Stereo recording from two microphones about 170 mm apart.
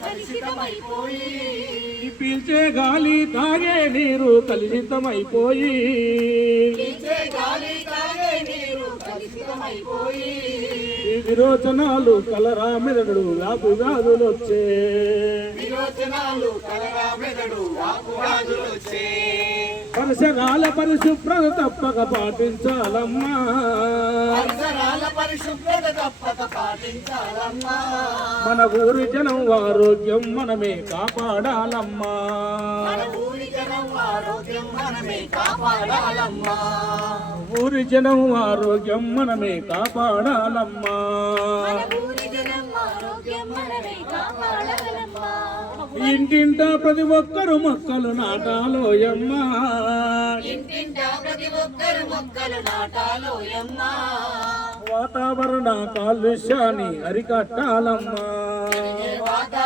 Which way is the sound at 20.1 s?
45° left (ahead or behind).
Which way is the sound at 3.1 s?
35° left (ahead or behind).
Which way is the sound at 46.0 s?
30° left (ahead or behind).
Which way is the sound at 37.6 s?
5° left (ahead or behind).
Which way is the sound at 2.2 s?
60° left (ahead or behind).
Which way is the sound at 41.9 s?
60° right (ahead or behind).